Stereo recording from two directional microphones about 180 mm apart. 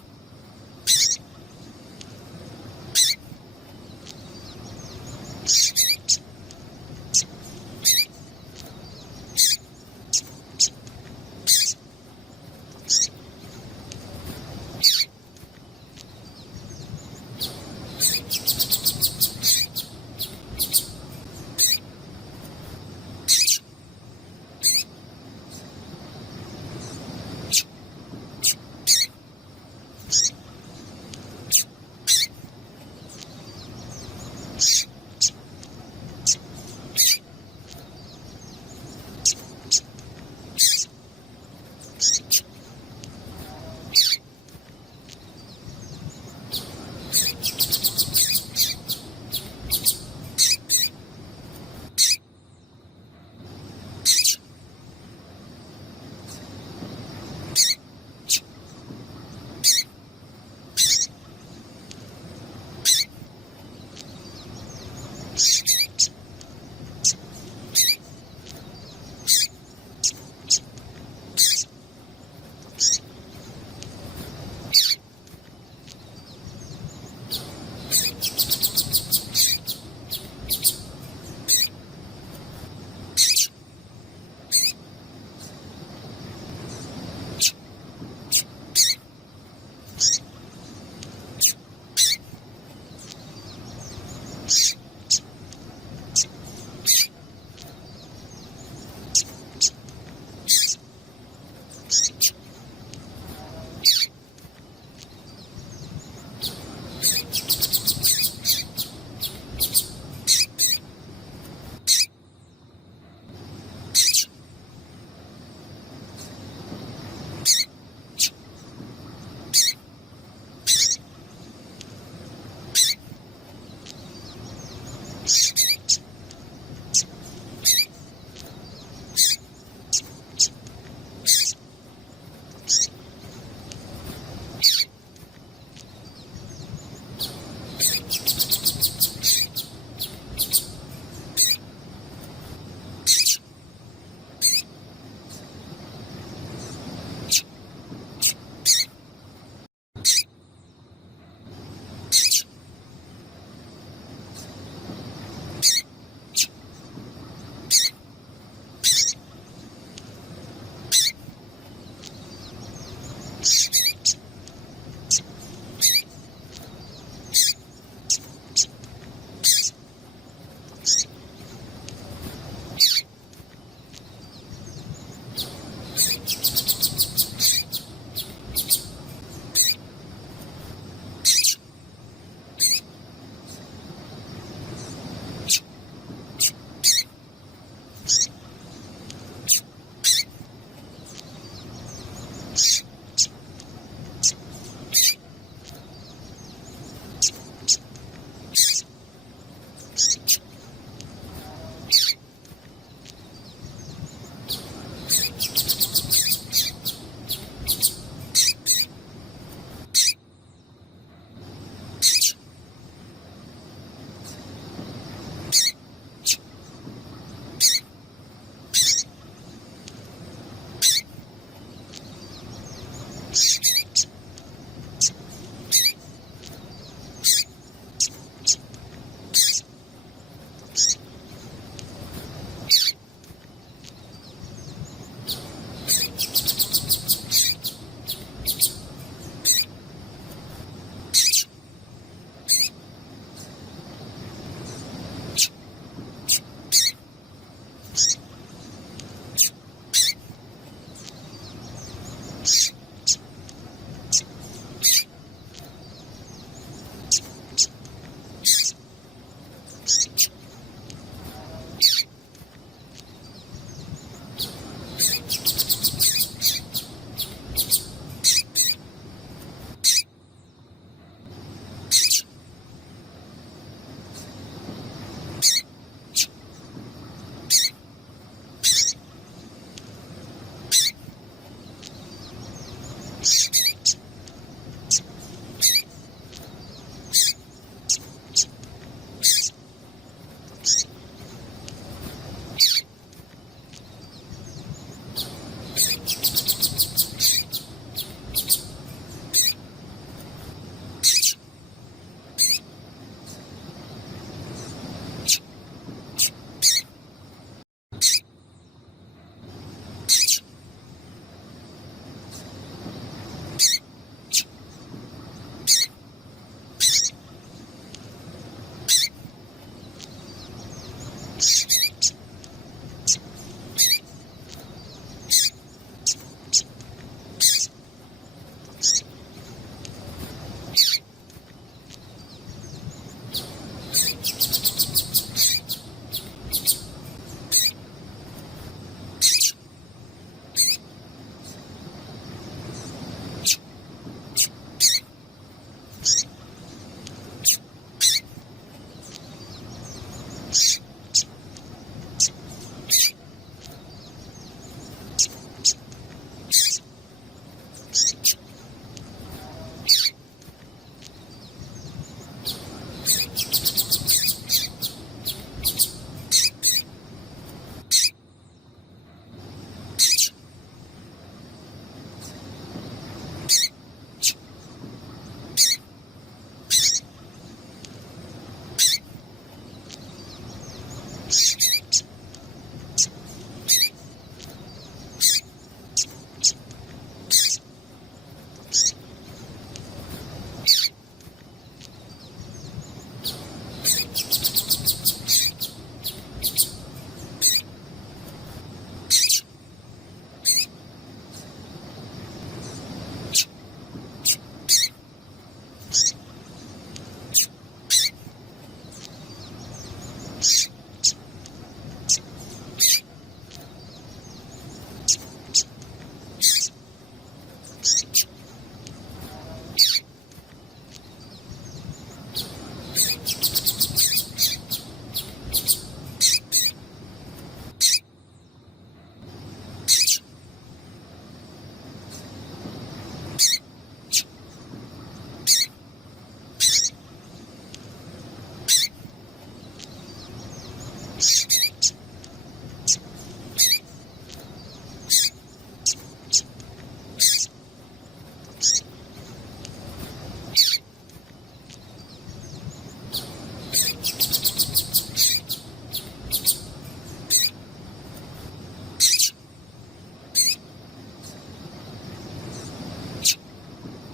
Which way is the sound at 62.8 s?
Centre (ahead or behind).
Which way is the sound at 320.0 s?
Centre (ahead or behind).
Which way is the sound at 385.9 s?
Centre (ahead or behind).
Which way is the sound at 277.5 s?
Centre (ahead or behind).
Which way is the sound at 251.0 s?
Centre (ahead or behind).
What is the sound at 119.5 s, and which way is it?
Mouse, centre (ahead or behind).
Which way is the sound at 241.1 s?
Centre (ahead or behind).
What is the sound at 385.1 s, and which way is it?
Bird, 20° left (ahead or behind).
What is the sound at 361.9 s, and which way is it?
Chirp, centre (ahead or behind).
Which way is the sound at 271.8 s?
Centre (ahead or behind).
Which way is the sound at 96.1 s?
Centre (ahead or behind).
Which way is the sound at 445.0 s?
20° left (ahead or behind).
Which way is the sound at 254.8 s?
10° right (ahead or behind).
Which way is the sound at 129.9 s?
Centre (ahead or behind).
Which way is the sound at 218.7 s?
Centre (ahead or behind).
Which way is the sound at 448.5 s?
Centre (ahead or behind).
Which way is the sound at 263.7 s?
Centre (ahead or behind).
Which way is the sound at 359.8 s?
25° right (ahead or behind).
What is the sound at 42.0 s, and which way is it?
Cat, centre (ahead or behind).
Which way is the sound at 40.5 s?
20° left (ahead or behind).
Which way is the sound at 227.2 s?
20° left (ahead or behind).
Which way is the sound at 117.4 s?
Centre (ahead or behind).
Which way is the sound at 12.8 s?
Centre (ahead or behind).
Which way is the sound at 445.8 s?
Centre (ahead or behind).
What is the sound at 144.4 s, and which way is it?
Mouse, 10° left (ahead or behind).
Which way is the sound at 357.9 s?
Centre (ahead or behind).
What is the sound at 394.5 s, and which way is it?
Bird, centre (ahead or behind).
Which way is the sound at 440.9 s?
Centre (ahead or behind).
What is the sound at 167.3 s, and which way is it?
Bird, 20° left (ahead or behind).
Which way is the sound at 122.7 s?
Centre (ahead or behind).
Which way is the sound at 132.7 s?
Centre (ahead or behind).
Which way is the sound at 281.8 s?
Centre (ahead or behind).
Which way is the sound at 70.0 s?
Centre (ahead or behind).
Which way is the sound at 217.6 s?
Centre (ahead or behind).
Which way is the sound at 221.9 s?
Centre (ahead or behind).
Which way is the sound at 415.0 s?
Centre (ahead or behind).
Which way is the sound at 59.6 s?
Centre (ahead or behind).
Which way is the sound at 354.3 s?
Centre (ahead or behind).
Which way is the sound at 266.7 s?
Centre (ahead or behind).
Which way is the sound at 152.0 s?
Centre (ahead or behind).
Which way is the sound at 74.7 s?
25° right (ahead or behind).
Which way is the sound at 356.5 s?
20° left (ahead or behind).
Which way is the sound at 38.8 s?
Centre (ahead or behind).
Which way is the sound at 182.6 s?
10° left (ahead or behind).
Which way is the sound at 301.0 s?
Centre (ahead or behind).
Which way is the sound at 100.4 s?
20° left (ahead or behind).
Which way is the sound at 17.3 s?
Centre (ahead or behind).